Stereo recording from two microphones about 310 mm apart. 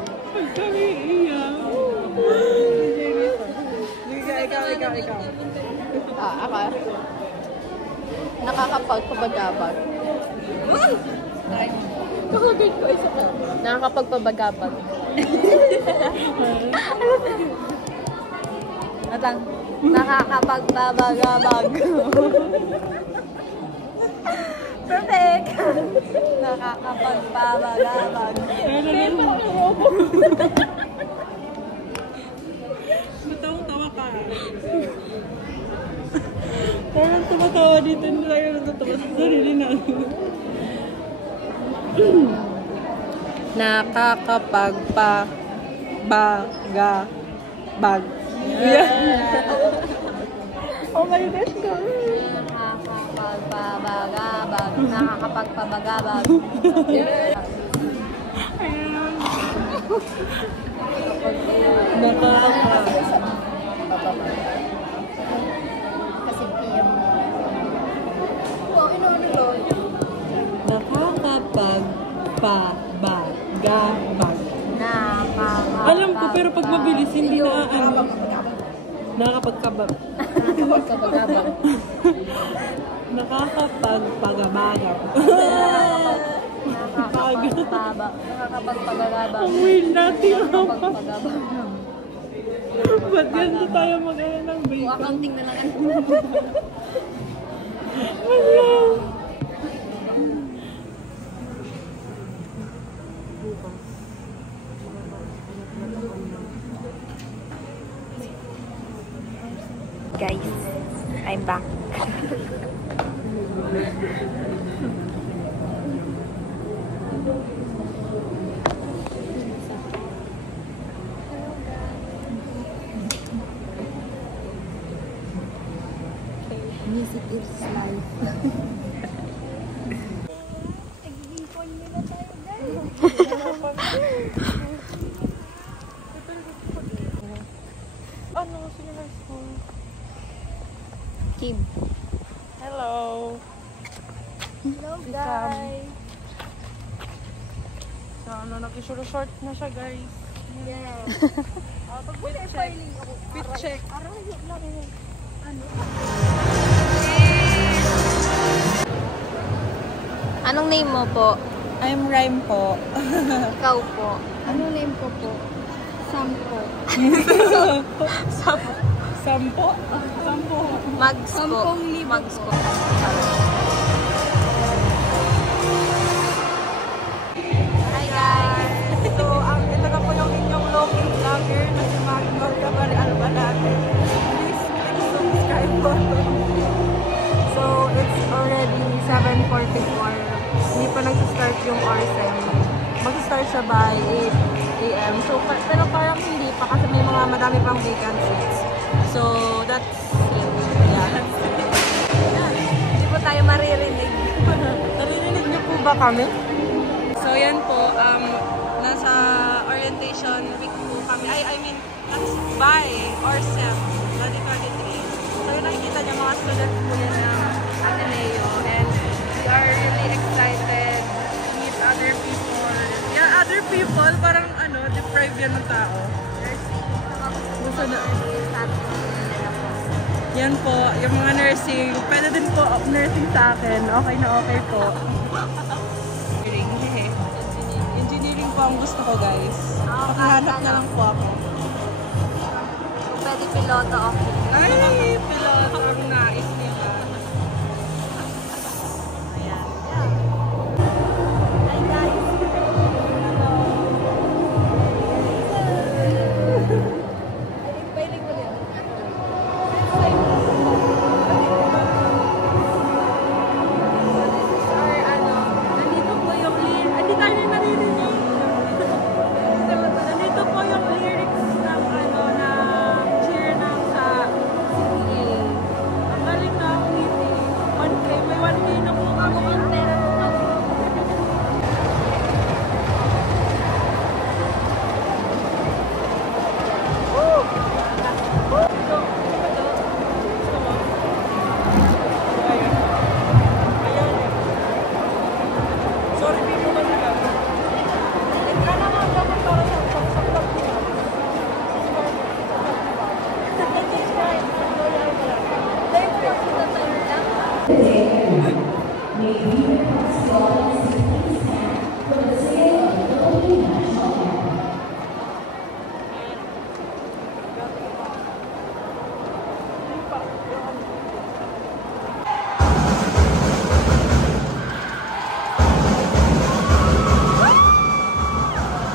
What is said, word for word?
Ikaw, ikaw, ikaw. Ah, ako. Nakakapagpabagabag. Pakagay ko isa ka. Nakakapagpabagabag. Atang, nakakapagpabagabag. Perfect! Nakakapagpabagabag. Matawang-tawa ka. Parang tumatawa dito. Hindi tayo natatawa sa sarili na. Nakakapagpabagabag. Oh my God ko. Nakakapagpabagabag. Nakakapagpabagabag. Kasi piyam. Wow, ino-ano to? Nakakapagpabagabag. Nakakapagpabagabag. Alam ko, pero pag mabilis, hindi na ano. Nakakapagpabag. Nakakapagpabagabag. Nakakapagpagabagab. Nakakapagpagabag. Nakakapagpagabag. Ang weird natin. Nakakapagpagabag. Ba't ganito tayo mag-ano ng bacon? O, accounting na lang. Wala. Guys, I'm back. Music is life. Nag-iipon nila tayo, guys. Ano? Sino na school? Kim. Hello. Hello, guys. So, ano, nakisuro-short na siya, guys. Yeah. Uh, Pag-fit check. Fit check. Ano? Anong name mo po? I'm Rhyme po. Ikaw po. Anong name ko po? Sampo. Sampo. Sampo? Sampo. Mags po. Sampung libo. Mags po. Hi guys! So, um, ito na po yung inyong local vlogger na si Magno Cabari Albanate. Please click subscribe button. So, it's already seven forty-four. Hindi pa nag-start yung R S M. Mag-start siya by eight A M So, pero parang hindi pa kasi may mga madami pang vacant seats. So, that's it. Yeah. Hindi po tayo maririnig. Naririnig niyo po ba kami? So, yan po. Um, nasa orientation week po kami. I, I mean, that's by R S M twenty twenty-three. So, yun nakikita niyo mga students po yun ng Ateneo. And we are really excited to meet other people. Yeah, other people. Parang ano, deprived yan ng tao. Gusto na. Yan po, yung mga nursing. Pwede din po nursing sa akin. Okay na okay po. Engineering. Engineering po ang gusto ko, guys. Makahanap na lang po ako. Pwede piloto ako. Ay, piloto ang nais nila. Ayan. Hi guys!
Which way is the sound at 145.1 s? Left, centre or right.
Centre.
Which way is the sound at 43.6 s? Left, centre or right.
Centre.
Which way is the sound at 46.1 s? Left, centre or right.
Centre.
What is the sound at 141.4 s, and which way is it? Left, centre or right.
A woman's voice, centre.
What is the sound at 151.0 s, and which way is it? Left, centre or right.
A woman's voice, centre.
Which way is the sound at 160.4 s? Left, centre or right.
Centre.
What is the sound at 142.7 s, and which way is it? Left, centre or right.
Speech, centre.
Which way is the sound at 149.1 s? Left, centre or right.
Centre.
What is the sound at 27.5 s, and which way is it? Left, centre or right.
Music, centre.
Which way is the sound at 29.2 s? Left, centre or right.
Centre.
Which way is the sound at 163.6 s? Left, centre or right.
Centre.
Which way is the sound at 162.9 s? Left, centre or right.
Centre.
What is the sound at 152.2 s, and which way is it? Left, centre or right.
Speech, centre.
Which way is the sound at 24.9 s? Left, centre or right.
Centre.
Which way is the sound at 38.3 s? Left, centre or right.
Right.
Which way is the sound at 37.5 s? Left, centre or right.
Right.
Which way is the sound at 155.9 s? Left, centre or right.
Centre.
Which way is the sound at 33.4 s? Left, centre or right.
Right.